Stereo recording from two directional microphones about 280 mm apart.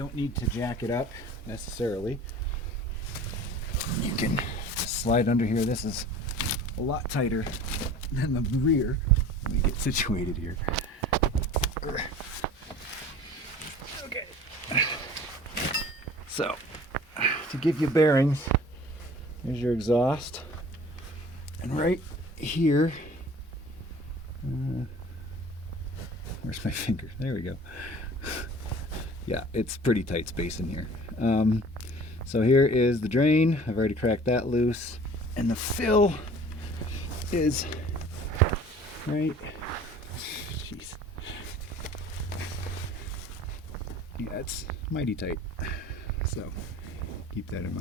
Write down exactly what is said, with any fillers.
Don't need to jack it up necessarily. You can slide under here. This is a lot tighter than the rear. Let me get situated here. Okay. So, to give you bearings, there's your exhaust. And right here, uh, where's my finger? There we go. Yeah, it's pretty tight space in here. Um, so here is the drain. I've already cracked that loose. And the fill is right, jeez. Yeah, it's mighty tight. So keep that in mind.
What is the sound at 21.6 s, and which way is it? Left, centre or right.
Speech, left.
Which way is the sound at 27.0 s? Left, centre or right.
Left.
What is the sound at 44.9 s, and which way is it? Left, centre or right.
Speech, left.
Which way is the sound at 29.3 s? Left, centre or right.
Left.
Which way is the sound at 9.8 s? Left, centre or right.
Left.